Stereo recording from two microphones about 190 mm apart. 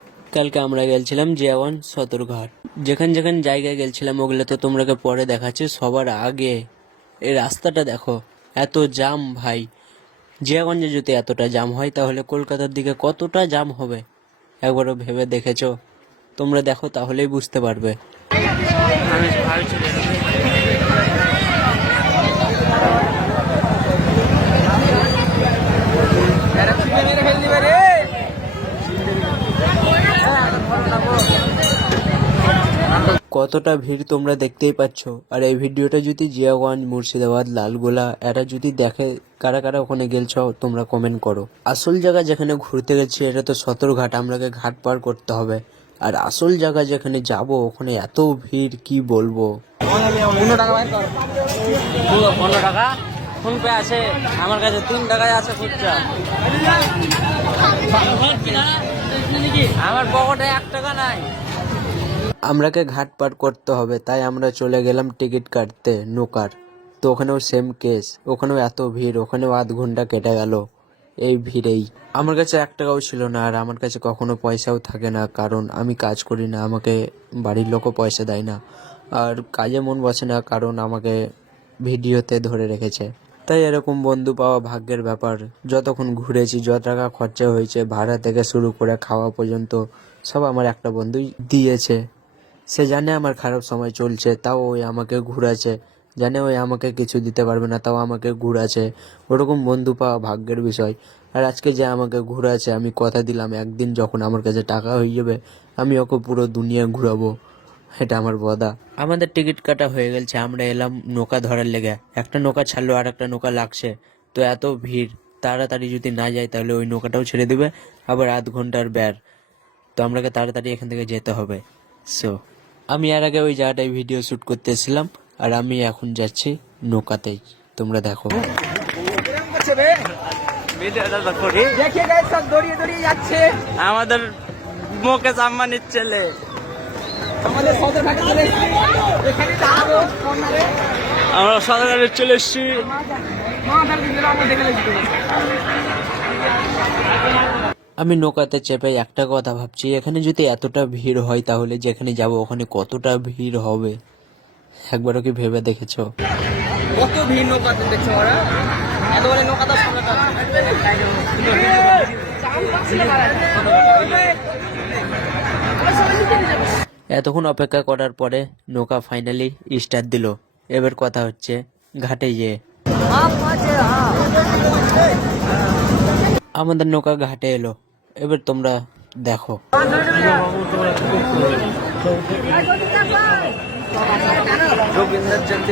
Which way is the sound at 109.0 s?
40° right (ahead or behind).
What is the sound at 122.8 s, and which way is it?
Speech, 30° right (ahead or behind).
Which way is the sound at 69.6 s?
25° right (ahead or behind).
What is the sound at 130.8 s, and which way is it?
Speech, centre (ahead or behind).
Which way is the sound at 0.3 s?
35° right (ahead or behind).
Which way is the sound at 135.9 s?
10° left (ahead or behind).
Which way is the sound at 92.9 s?
30° right (ahead or behind).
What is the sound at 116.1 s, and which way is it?
Speech, 35° right (ahead or behind).